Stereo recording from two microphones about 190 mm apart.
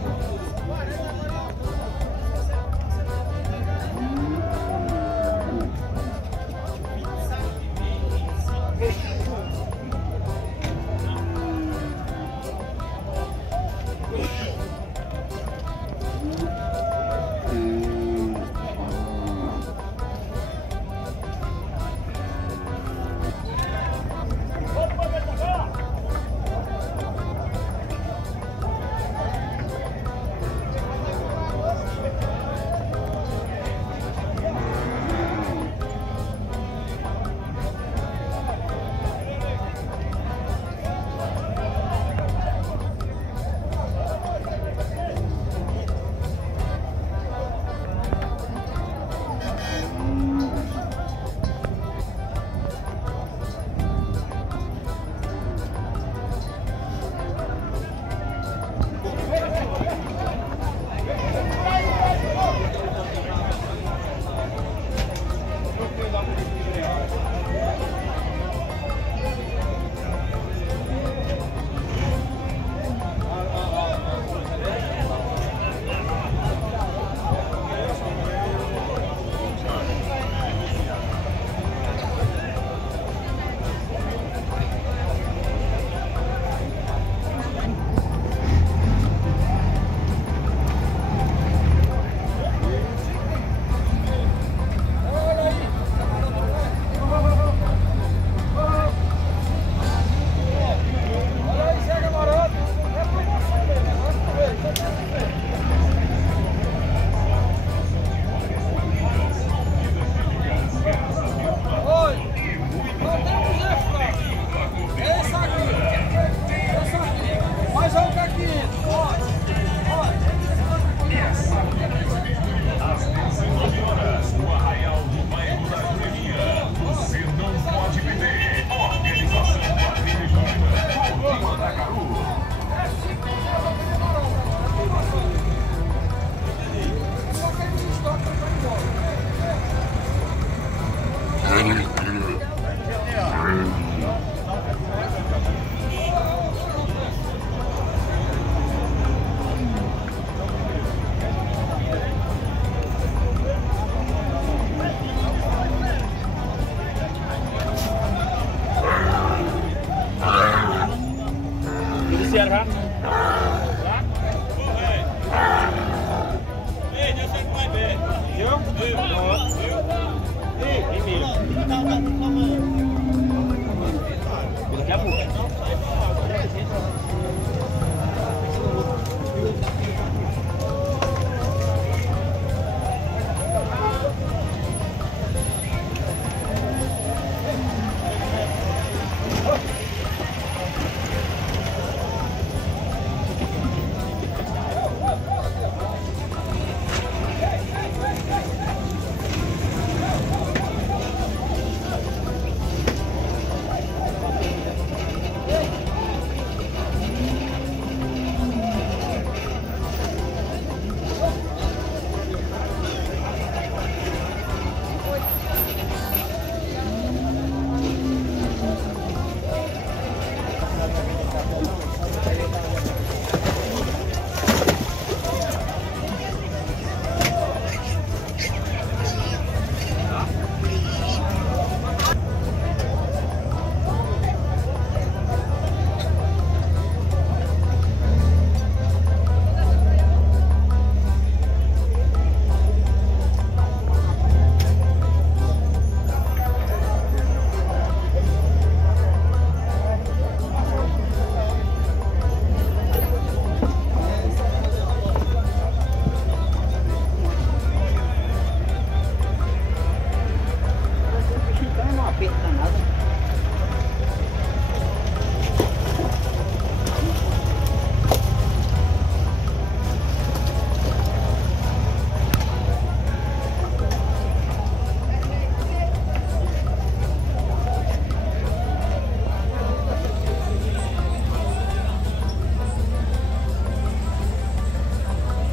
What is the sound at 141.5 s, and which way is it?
Vehicle, 60° right (ahead or behind).